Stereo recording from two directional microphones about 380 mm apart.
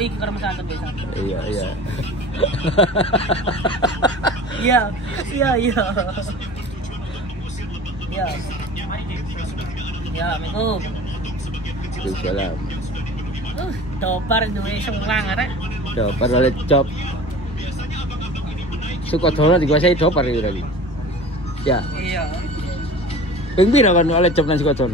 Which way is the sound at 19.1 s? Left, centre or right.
Centre.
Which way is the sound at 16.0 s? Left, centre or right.
Centre.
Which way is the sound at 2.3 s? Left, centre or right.
Centre.